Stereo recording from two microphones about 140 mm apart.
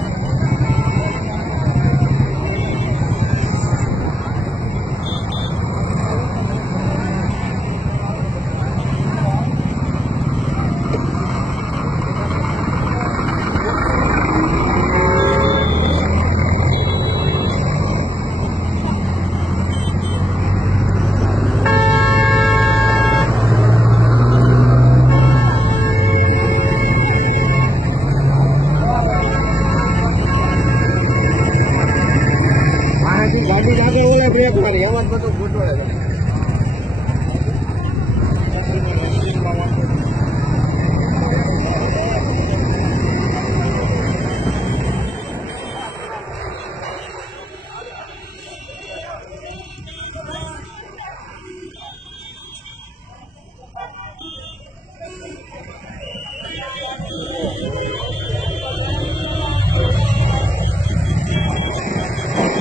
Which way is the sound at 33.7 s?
60° right (ahead or behind).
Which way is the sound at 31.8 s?
60° left (ahead or behind).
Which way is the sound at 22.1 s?
Centre (ahead or behind).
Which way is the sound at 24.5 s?
25° right (ahead or behind).